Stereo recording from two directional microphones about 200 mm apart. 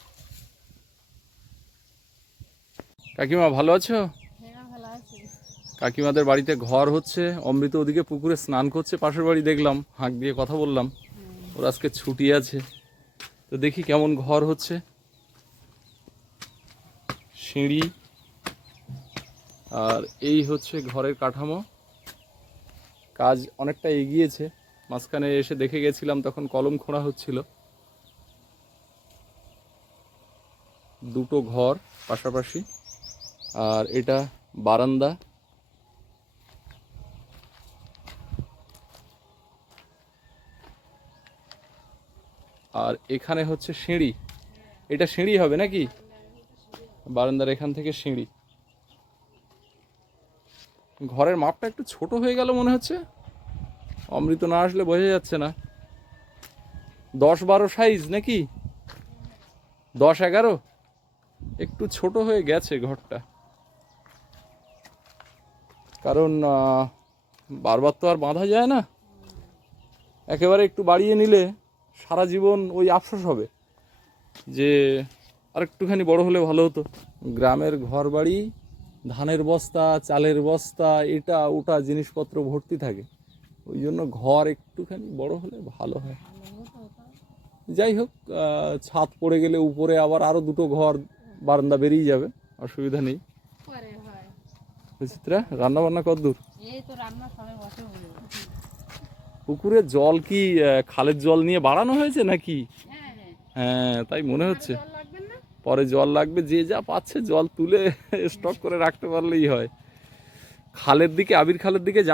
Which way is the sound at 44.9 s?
5° right (ahead or behind).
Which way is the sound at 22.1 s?
15° left (ahead or behind).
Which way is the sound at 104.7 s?
40° left (ahead or behind).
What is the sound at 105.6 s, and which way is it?
A man's voice, 15° right (ahead or behind).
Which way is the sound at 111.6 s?
5° right (ahead or behind).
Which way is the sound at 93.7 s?
45° right (ahead or behind).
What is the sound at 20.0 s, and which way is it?
Speech, 25° right (ahead or behind).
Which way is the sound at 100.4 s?
5° right (ahead or behind).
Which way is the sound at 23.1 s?
10° right (ahead or behind).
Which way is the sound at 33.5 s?
Centre (ahead or behind).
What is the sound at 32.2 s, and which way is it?
Speech, 15° right (ahead or behind).